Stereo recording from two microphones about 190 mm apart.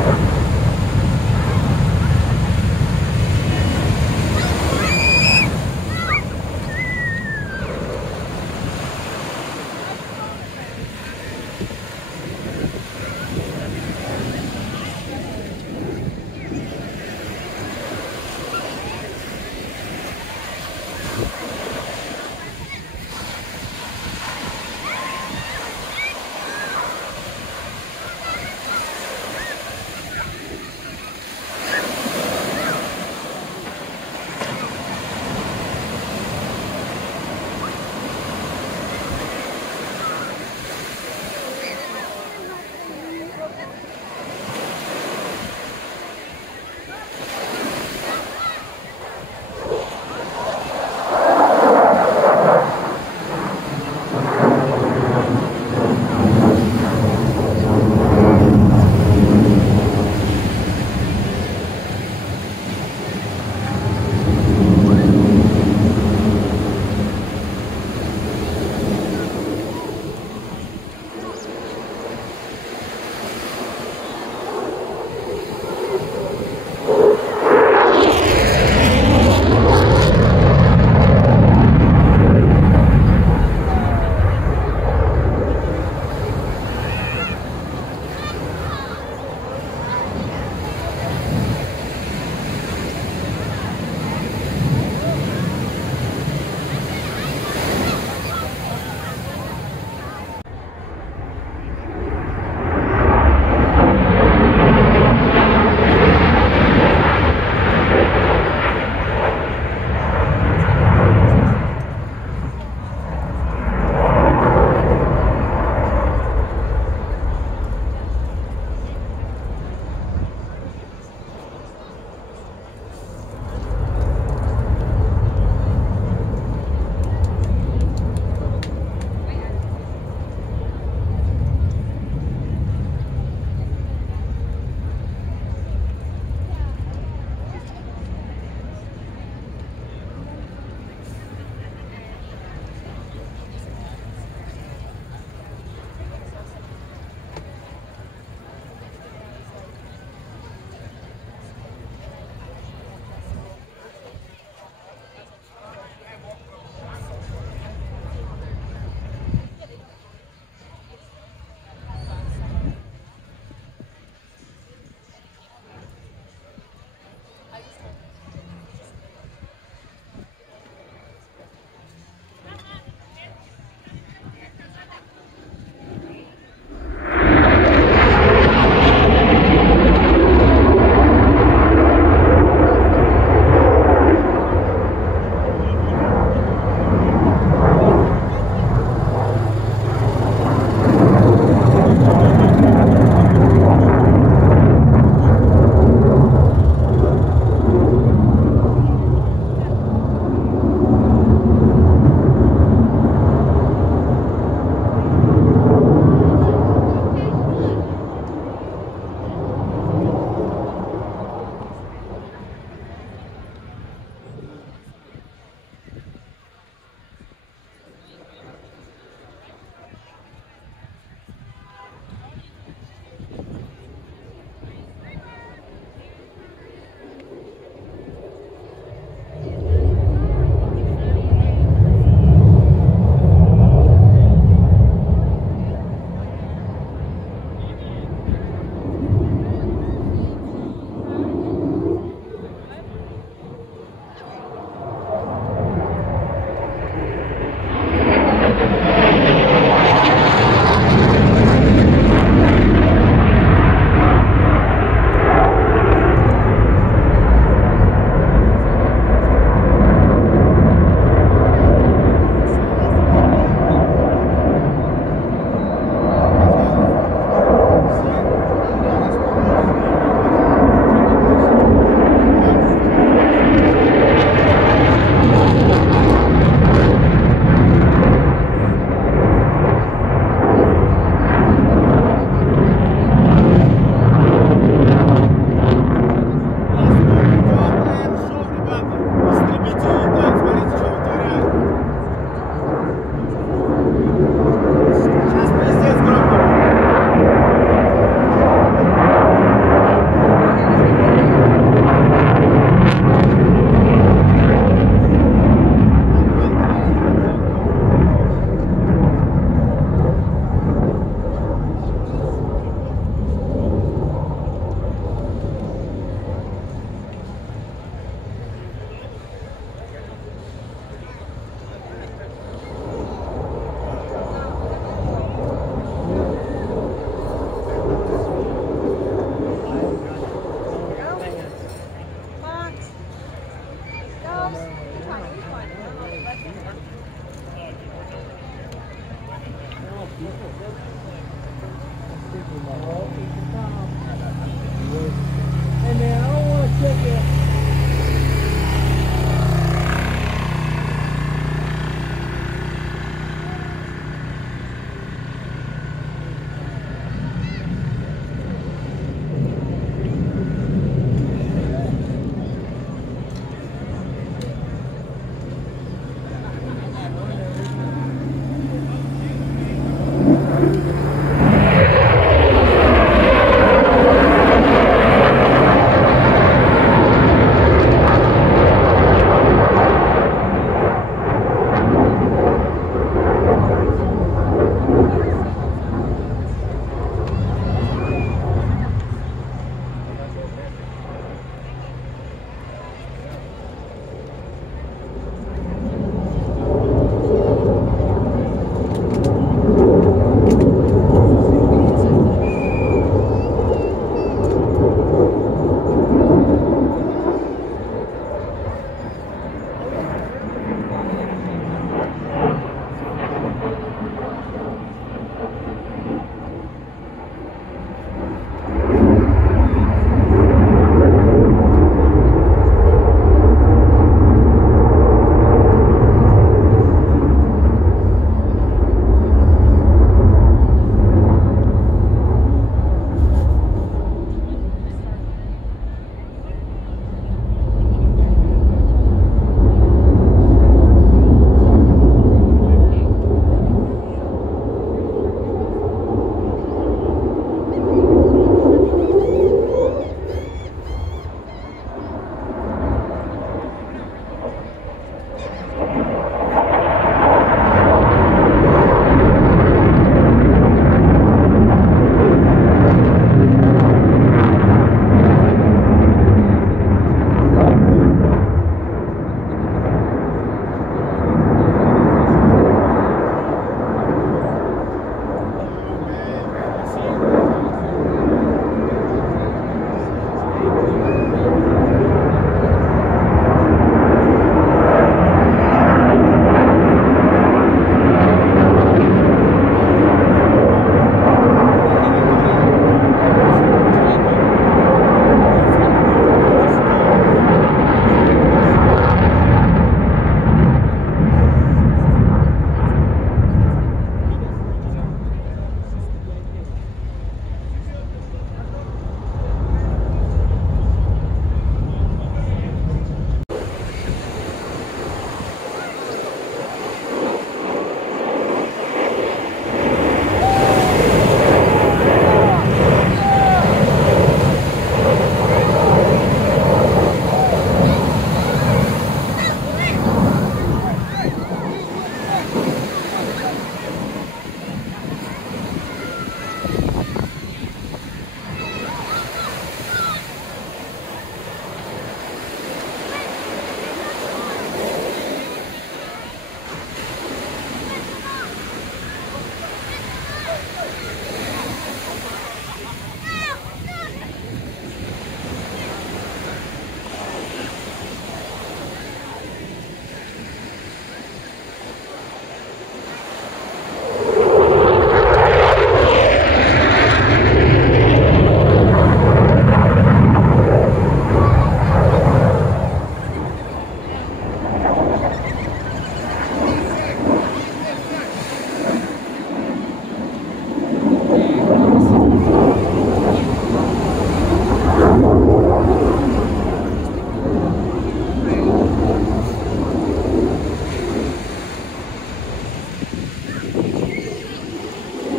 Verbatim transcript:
I just told him.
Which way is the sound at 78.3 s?
50° right (ahead or behind).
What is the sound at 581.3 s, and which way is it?
Vehicle, 35° right (ahead or behind).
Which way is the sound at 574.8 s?
45° right (ahead or behind).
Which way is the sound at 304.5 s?
10° right (ahead or behind).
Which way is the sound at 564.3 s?
35° right (ahead or behind).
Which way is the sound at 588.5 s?
Centre (ahead or behind).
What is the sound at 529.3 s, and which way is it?
Waves, 45° right (ahead or behind).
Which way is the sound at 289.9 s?
5° right (ahead or behind).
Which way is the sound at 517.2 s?
30° right (ahead or behind).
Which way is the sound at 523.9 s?
35° right (ahead or behind).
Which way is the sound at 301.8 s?
5° right (ahead or behind).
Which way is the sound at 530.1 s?
25° right (ahead or behind).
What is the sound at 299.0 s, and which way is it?
Vehicle, 5° right (ahead or behind).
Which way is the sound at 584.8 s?
15° right (ahead or behind).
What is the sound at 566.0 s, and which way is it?
Vehicle, 40° left (ahead or behind).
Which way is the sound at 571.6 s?
Centre (ahead or behind).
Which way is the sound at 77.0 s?
5° right (ahead or behind).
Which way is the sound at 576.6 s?
50° right (ahead or behind).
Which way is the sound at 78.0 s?
35° right (ahead or behind).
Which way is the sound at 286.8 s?
5° right (ahead or behind).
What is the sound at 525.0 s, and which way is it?
Vehicle, 35° right (ahead or behind).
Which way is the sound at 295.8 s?
5° right (ahead or behind).